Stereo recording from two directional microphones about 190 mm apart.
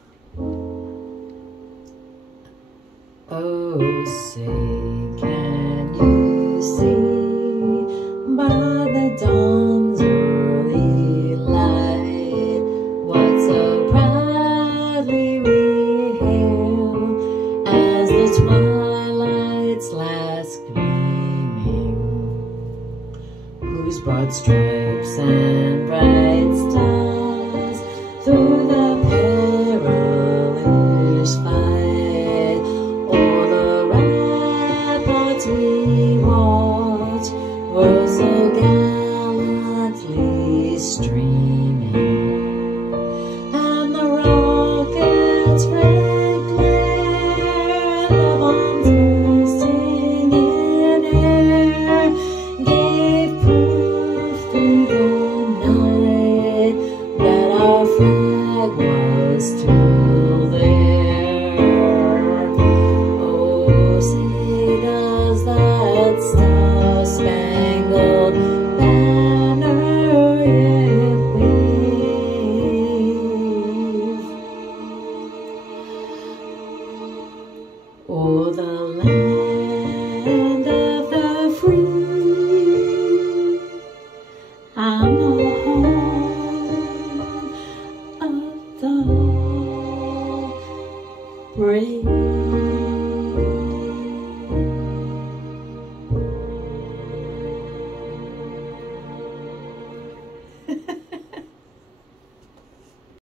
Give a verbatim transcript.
Oh, say, can you see by the dawn's early light what so proudly we hail as the twilight's last gleaming, whose broad stripes and bright stars through the perilous fight o'er the ramparts we watch were so gallantly streaming, and the rocket's red glare and the bombs bursting in air gave proof through the night that our flag was still there. Oh, say does that star-spangled banner yet wave o'er the land of the free and the home of the brave?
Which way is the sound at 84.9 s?
20° right (ahead or behind).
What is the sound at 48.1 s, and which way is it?
Music, 20° right (ahead or behind).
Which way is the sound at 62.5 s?
20° right (ahead or behind).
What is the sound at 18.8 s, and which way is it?
Music, 20° right (ahead or behind).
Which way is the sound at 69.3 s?
20° right (ahead or behind).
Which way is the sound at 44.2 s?
20° right (ahead or behind).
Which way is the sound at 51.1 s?
20° right (ahead or behind).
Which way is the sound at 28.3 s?
20° right (ahead or behind).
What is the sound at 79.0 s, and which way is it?
Music, 20° right (ahead or behind).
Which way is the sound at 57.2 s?
20° right (ahead or behind).